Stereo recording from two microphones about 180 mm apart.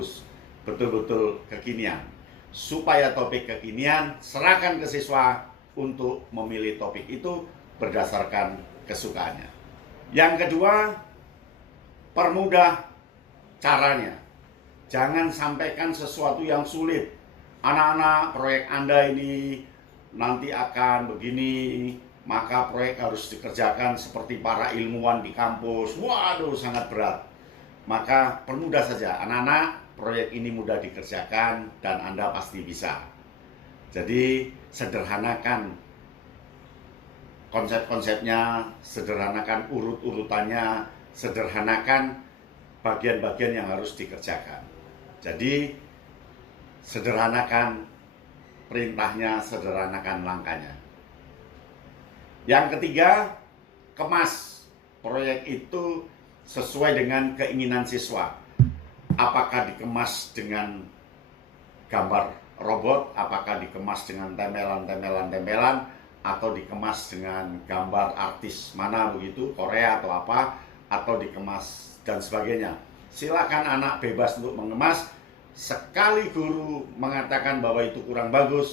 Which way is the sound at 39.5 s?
55° right (ahead or behind).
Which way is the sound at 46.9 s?
55° right (ahead or behind).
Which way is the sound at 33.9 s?
60° right (ahead or behind).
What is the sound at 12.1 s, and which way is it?
Speech, 60° right (ahead or behind).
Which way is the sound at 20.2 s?
55° right (ahead or behind).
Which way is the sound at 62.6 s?
60° right (ahead or behind).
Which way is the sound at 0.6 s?
60° right (ahead or behind).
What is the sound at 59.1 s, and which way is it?
Speech, 60° right (ahead or behind).